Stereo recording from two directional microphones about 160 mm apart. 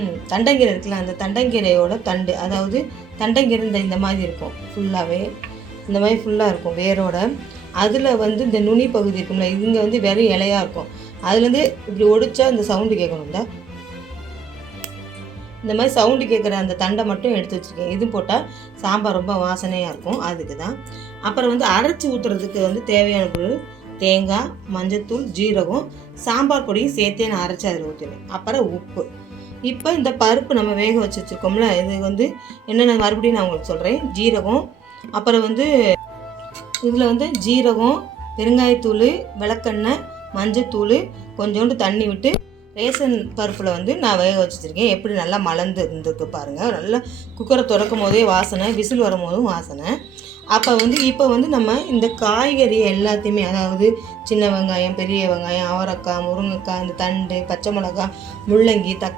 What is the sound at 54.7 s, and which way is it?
Speech, 30° left (ahead or behind).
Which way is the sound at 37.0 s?
Centre (ahead or behind).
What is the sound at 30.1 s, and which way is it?
Speech, 25° left (ahead or behind).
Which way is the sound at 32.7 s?
Centre (ahead or behind).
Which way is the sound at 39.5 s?
Centre (ahead or behind).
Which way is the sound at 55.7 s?
Centre (ahead or behind).